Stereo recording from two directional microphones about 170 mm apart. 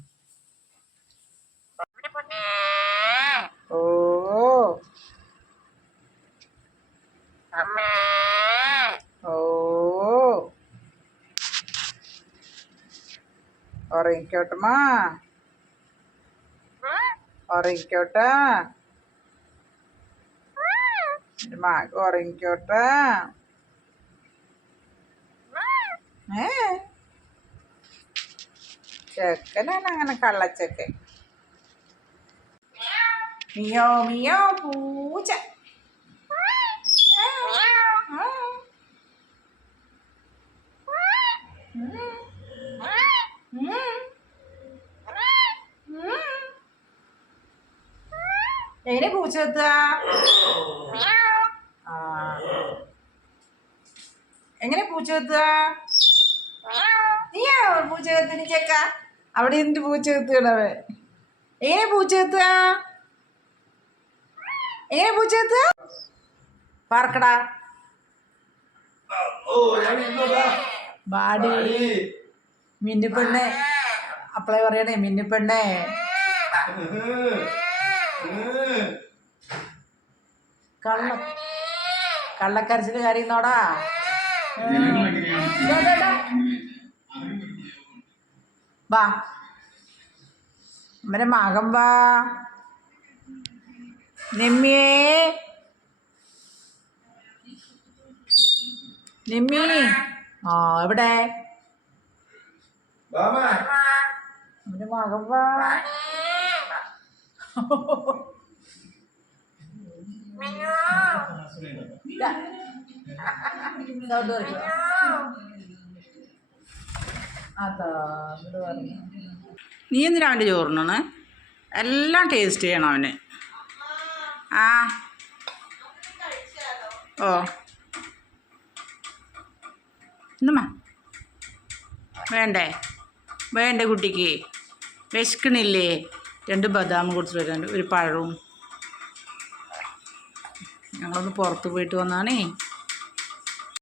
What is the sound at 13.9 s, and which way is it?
Speech, centre (ahead or behind).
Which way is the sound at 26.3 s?
5° right (ahead or behind).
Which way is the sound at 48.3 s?
20° right (ahead or behind).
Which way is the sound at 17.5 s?
Centre (ahead or behind).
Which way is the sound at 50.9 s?
20° right (ahead or behind).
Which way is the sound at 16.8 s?
15° right (ahead or behind).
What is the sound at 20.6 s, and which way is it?
Cat, 10° right (ahead or behind).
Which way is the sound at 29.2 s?
10° left (ahead or behind).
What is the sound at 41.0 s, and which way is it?
Owl, 25° right (ahead or behind).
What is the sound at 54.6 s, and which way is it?
A woman's voice, 10° right (ahead or behind).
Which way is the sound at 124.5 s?
5° right (ahead or behind).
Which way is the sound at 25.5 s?
15° right (ahead or behind).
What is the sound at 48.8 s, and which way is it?
A woman's voice, 10° right (ahead or behind).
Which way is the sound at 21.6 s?
Centre (ahead or behind).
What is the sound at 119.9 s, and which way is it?
A man's voice, centre (ahead or behind).